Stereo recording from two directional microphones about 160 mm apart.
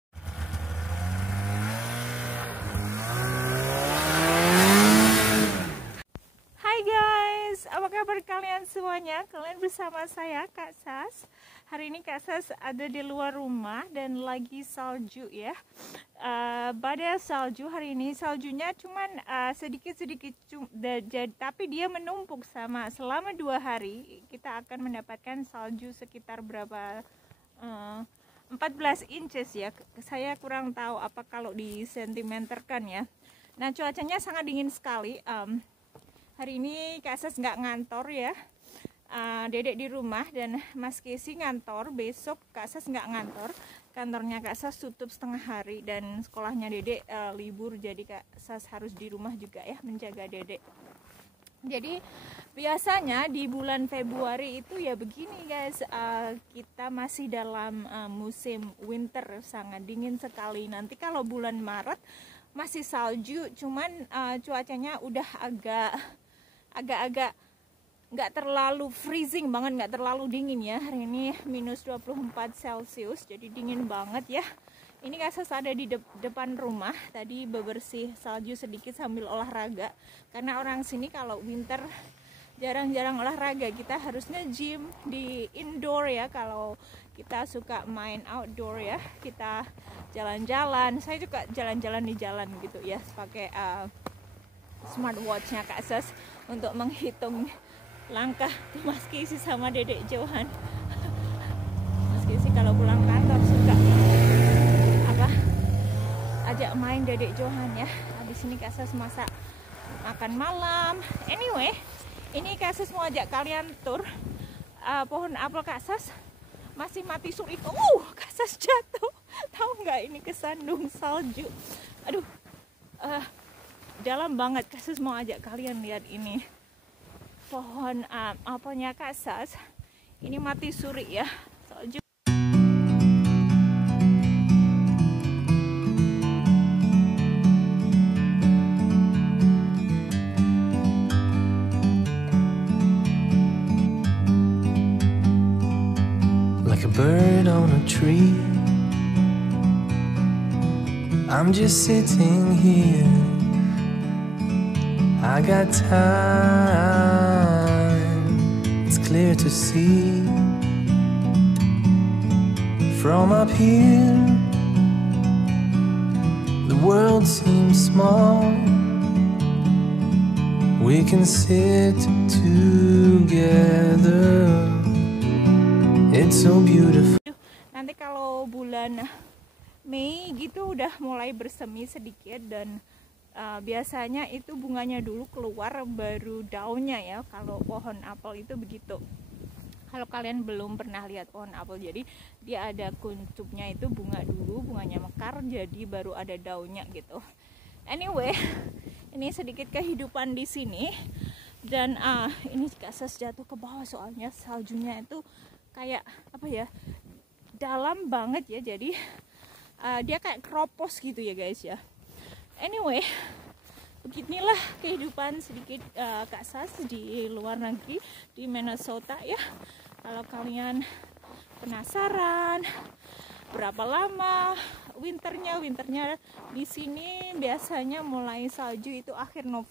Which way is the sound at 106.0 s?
35° right (ahead or behind).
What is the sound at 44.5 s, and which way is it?
A woman's voice, 20° right (ahead or behind).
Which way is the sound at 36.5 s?
20° right (ahead or behind).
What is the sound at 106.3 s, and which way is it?
Speech, 20° right (ahead or behind).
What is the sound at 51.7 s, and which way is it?
Speech, 20° right (ahead or behind).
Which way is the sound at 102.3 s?
25° right (ahead or behind).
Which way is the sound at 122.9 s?
20° right (ahead or behind).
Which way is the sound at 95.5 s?
10° right (ahead or behind).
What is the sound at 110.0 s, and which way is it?
Speech, 15° right (ahead or behind).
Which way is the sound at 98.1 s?
30° right (ahead or behind).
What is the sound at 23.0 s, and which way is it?
A woman's voice, 5° left (ahead or behind).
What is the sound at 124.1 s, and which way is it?
Speech, 10° right (ahead or behind).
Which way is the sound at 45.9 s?
15° right (ahead or behind).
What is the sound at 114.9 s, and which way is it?
Speech, 5° left (ahead or behind).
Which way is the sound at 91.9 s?
15° right (ahead or behind).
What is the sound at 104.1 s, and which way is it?
Vehicle, 70° right (ahead or behind).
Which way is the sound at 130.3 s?
Centre (ahead or behind).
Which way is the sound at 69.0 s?
15° right (ahead or behind).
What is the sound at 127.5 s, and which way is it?
Speech, 5° right (ahead or behind).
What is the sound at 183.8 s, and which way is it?
A woman's voice, 15° right (ahead or behind).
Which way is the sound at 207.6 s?
20° right (ahead or behind).